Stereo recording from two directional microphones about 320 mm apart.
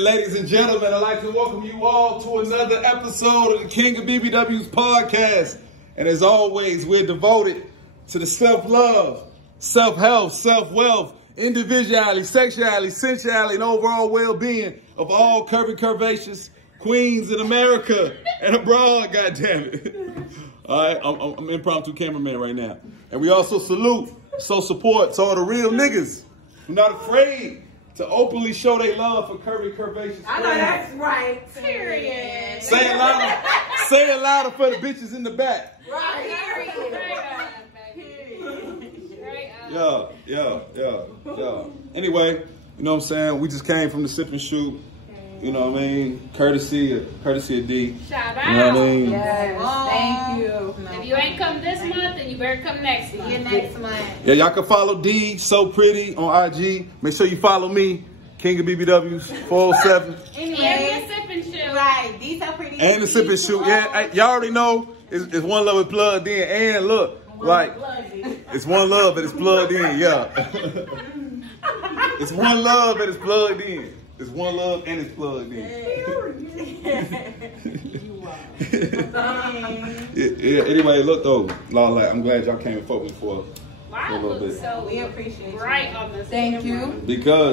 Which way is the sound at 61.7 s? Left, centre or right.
Centre.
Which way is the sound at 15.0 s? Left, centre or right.
Right.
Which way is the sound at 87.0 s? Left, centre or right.
Centre.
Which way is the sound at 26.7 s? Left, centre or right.
Right.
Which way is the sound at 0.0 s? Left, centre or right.
Right.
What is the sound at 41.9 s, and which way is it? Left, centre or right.
A man's voice, right.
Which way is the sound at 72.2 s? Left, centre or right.
Centre.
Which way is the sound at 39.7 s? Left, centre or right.
Right.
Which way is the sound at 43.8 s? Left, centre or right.
Centre.